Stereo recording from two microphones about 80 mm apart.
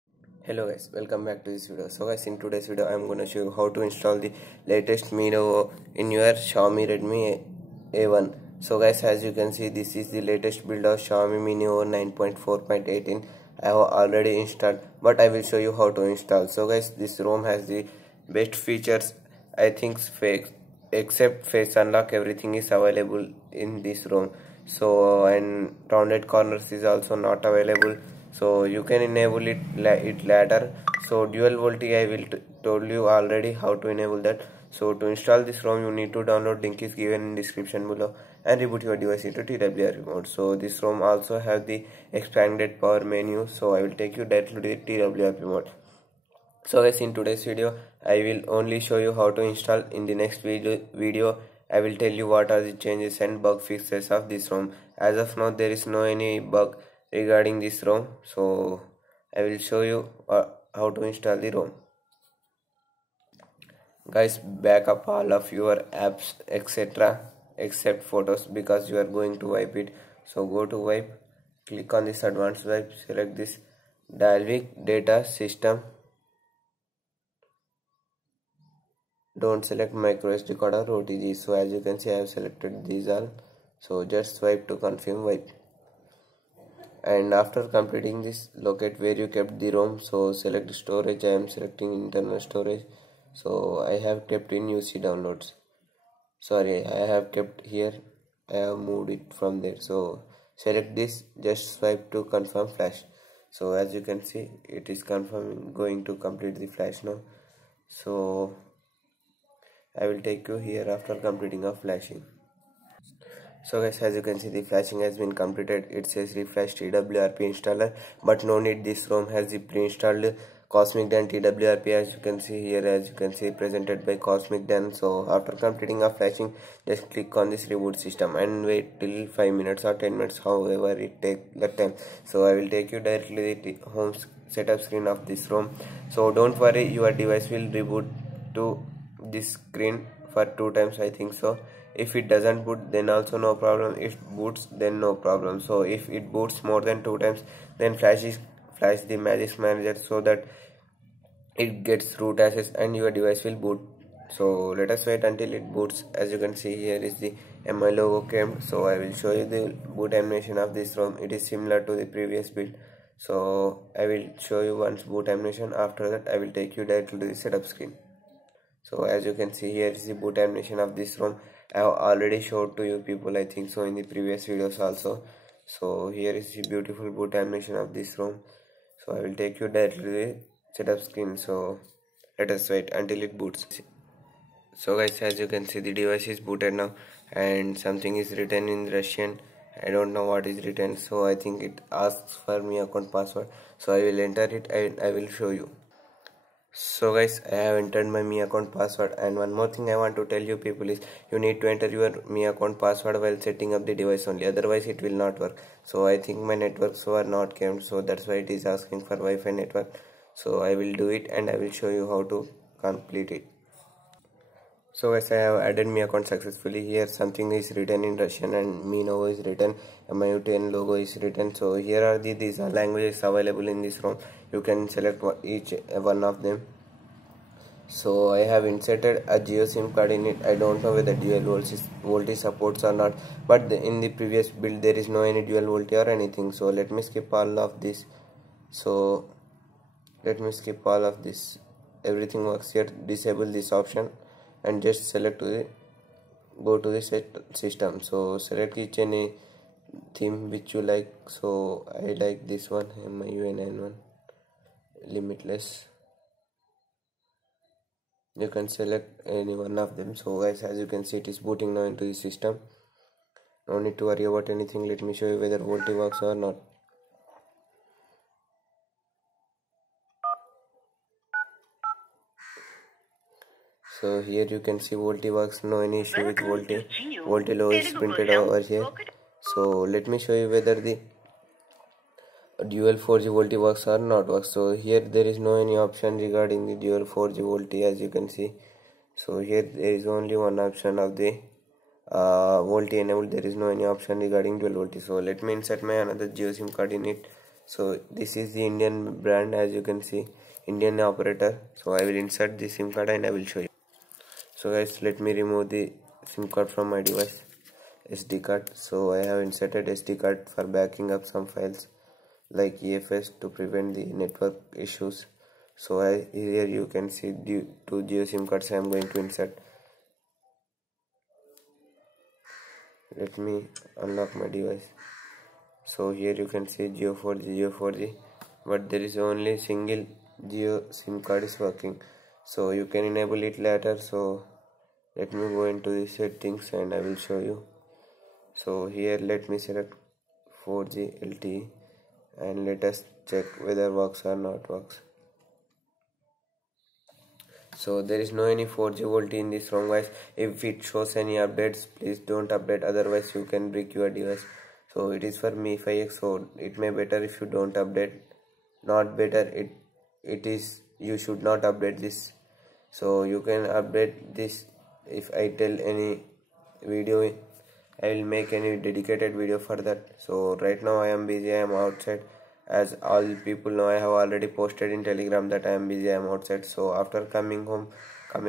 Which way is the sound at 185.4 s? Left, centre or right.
Right.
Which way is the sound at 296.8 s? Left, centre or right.
Centre.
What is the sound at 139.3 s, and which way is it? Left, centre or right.
Speech, right.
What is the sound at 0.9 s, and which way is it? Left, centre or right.
Speech, right.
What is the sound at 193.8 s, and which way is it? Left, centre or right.
Speech, centre.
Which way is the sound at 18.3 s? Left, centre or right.
Centre.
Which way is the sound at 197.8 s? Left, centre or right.
Right.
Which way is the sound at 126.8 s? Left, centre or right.
Right.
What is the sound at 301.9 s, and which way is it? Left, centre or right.
Speech, centre.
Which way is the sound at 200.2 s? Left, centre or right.
Right.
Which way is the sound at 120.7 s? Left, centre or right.
Right.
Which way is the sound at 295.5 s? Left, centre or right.
Centre.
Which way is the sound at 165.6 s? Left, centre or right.
Right.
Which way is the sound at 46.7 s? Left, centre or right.
Right.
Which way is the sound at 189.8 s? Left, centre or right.
Right.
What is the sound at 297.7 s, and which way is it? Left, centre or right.
Speech, right.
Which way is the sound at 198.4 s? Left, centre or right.
Right.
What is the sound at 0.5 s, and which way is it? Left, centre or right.
Speech, right.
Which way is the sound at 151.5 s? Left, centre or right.
Right.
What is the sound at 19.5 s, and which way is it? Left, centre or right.
Speech, centre.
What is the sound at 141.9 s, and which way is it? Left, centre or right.
Speech, right.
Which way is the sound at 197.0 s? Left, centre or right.
Centre.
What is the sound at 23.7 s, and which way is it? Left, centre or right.
Speech, right.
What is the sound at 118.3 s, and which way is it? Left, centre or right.
Speech, right.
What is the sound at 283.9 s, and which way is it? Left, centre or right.
Speech, right.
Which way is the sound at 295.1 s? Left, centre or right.
Centre.